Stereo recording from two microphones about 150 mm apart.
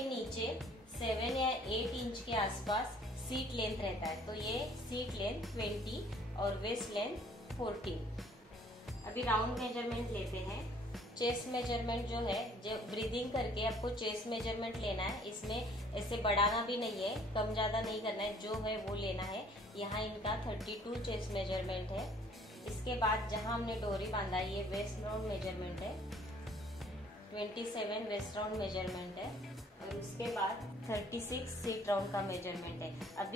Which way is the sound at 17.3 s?
35° left (ahead or behind).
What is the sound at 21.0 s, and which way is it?
A woman's voice, 35° left (ahead or behind).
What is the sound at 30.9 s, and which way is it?
A woman's voice, 20° left (ahead or behind).